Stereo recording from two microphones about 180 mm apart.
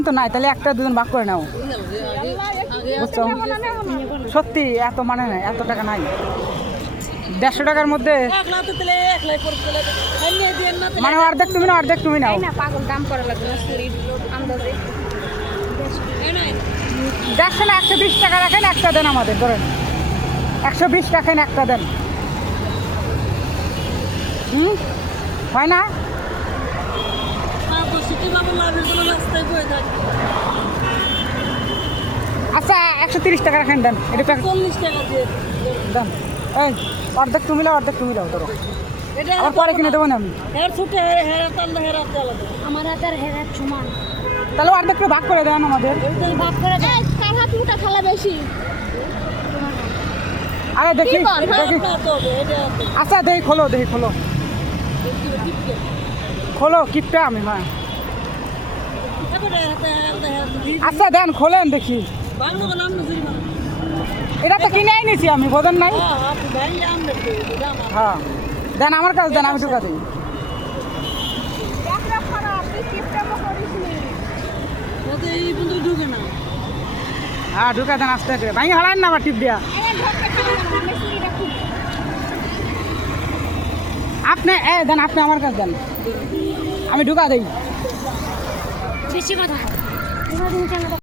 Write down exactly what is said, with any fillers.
তো নাই, তাহলে একটা দুজন ভাগ করে নাও, বুঝছো? সত্যি এত মানে নাই, এত টাকা নাই। দেড়শো টাকার মধ্যে মানে অর্ধেক তুমি না, অর্ধেক তুমি নাও। দেড়শো না, একশো বিশ টাকা রাখেন, একটা দেন আমাদের, ধরেন একশো বিশ রাখেন, একটা দেন। হুম, হয় না? আচ্ছা একশো তিরিশ টাকা রাখেন, দেন। এটা চল্লিশ টাকা দেন। এই অর্ধেক তুমি লাও, অর্ধেক তুমি লাও, ধরো। আবার পরে কিনে দেবো না আমি। আমার হাত আর হেরার সমান, তাহলে অর্ধেক করে ভাগ করে দেন আমাদের। ভাগ করে দেন, কার হাত মুটা খালা বেশি। আরে দেখি দেখি, আচ্ছা দেখি, খোলো দেখি, খোলো খোলো কিপটা আমি মা। আচ্ছা দেন, খোলেন দেখি। এটা তো কিনে নিয়েছি আমি, বোঝেন নাই? হ্যাঁ দেন, আমার কাছে দেন, আমি ঢুকা দিই। হ্যাঁ ঢুকা দেন আস্তে আস্তে, ভাই হারান না আমার টিপ দিয়া। আপনি এ দেন, আপনি আমার কাছে দেন, আমি ঢুকা দিই। বেশি কথা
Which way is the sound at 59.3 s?
40° left (ahead or behind).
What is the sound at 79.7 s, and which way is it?
Vehicle, 35° left (ahead or behind).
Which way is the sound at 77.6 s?
10° left (ahead or behind).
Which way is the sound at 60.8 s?
15° left (ahead or behind).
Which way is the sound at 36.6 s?
25° left (ahead or behind).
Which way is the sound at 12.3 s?
10° right (ahead or behind).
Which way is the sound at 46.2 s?
30° left (ahead or behind).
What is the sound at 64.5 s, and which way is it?
Speech, 35° left (ahead or behind).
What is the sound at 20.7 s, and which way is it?
Speech, 15° left (ahead or behind).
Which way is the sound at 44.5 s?
25° left (ahead or behind).